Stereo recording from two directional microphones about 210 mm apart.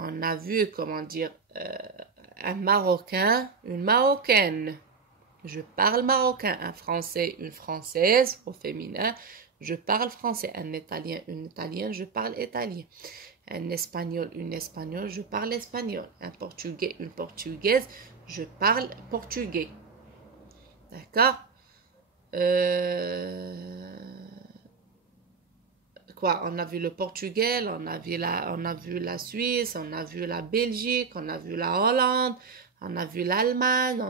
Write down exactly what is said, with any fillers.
On a vu, comment dire, euh, un Marocain, une Marocaine. Je parle marocain. Un Français, une Française au féminin. Je parle français. Un Italien, une Italienne. Je parle italien. Un Espagnol, une Espagnole. Je parle espagnol. Un Portugais, une Portugaise. Je parle portugais. D'accord? Euh... Quoi? On a vu le Portugal, on a vu la, on a vu la Suisse, on a vu la Belgique, on a vu la Hollande, on a vu l'Allemagne.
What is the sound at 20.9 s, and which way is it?
Speech, 45° right (ahead or behind).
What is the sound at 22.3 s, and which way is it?
Mantra, 45° right (ahead or behind).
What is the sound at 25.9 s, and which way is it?
Speech, 45° right (ahead or behind).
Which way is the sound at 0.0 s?
45° right (ahead or behind).